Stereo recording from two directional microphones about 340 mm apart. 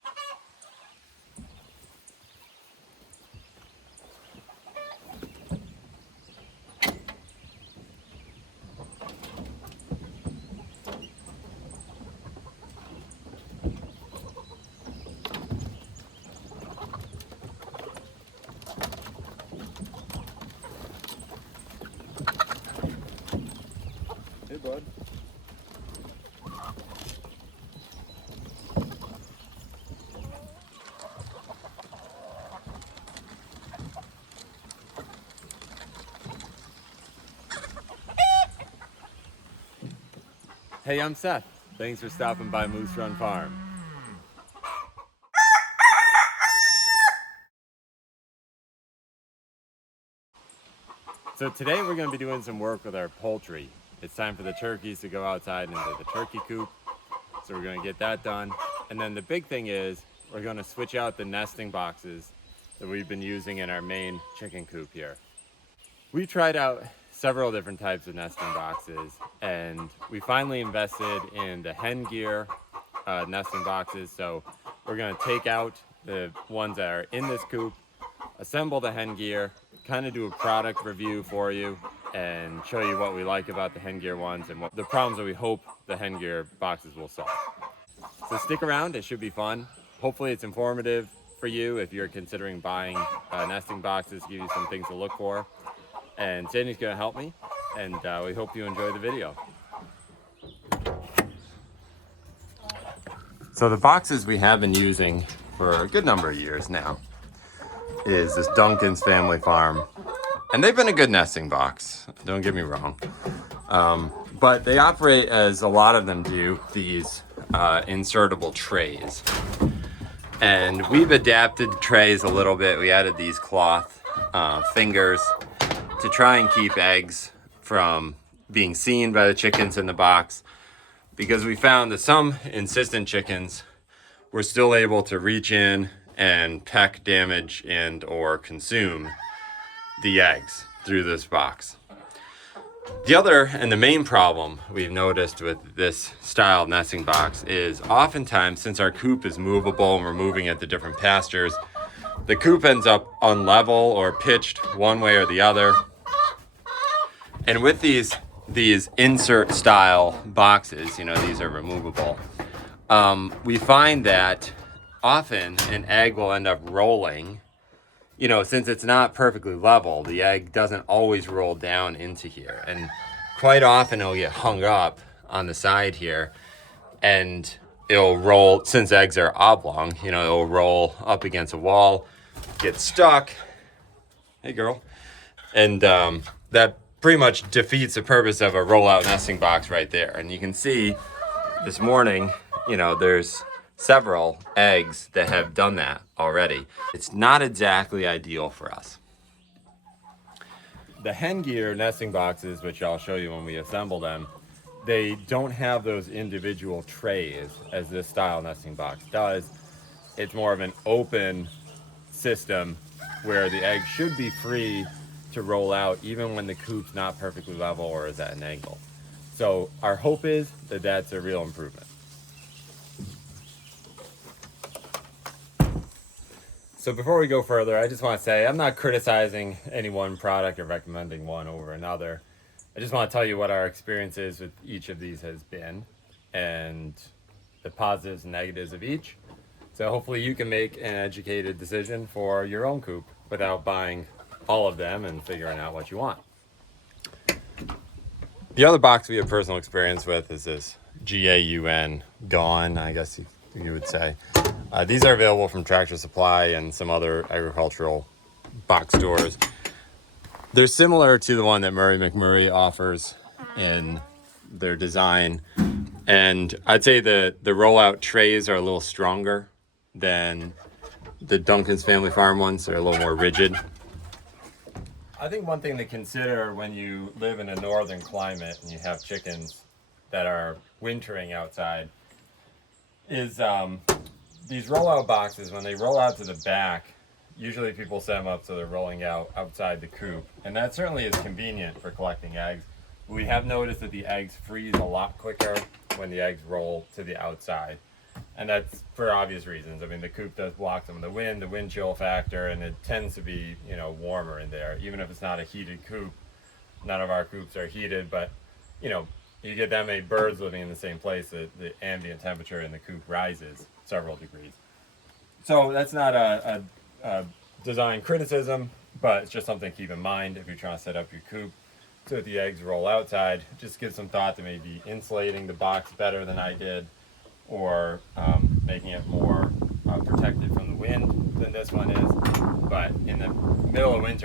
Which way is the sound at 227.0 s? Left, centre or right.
Centre.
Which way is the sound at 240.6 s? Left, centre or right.
Centre.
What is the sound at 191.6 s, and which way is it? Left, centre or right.
Speech, centre.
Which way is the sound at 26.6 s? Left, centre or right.
Centre.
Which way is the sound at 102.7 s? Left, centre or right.
Centre.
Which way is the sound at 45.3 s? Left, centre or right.
Centre.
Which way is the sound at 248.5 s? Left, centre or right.
Centre.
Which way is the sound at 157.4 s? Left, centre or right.
Centre.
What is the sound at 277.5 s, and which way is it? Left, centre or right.
Speech, centre.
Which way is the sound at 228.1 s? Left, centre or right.
Centre.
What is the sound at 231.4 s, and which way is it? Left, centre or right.
Speech, centre.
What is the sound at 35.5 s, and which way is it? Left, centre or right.
Sewing machine, centre.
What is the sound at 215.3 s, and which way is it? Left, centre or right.
Speech, centre.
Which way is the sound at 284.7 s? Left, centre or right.
Centre.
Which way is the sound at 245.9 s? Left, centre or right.
Centre.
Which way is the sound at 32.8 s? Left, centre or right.
Centre.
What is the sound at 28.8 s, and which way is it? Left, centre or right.
Rowboat, centre.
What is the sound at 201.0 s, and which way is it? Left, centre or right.
Speech, centre.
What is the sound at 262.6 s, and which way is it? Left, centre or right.
Speech, centre.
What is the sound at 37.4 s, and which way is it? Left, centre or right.
Chicken, centre.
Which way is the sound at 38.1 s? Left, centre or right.
Right.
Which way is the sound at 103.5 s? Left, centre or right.
Centre.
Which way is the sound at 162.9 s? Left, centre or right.
Centre.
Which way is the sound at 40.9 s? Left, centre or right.
Centre.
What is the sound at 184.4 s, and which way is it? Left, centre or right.
Speech, centre.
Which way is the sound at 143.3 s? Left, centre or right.
Centre.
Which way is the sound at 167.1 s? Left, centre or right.
Centre.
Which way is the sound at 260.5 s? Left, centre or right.
Centre.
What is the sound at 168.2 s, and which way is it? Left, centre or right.
Speech, centre.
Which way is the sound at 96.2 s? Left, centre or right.
Centre.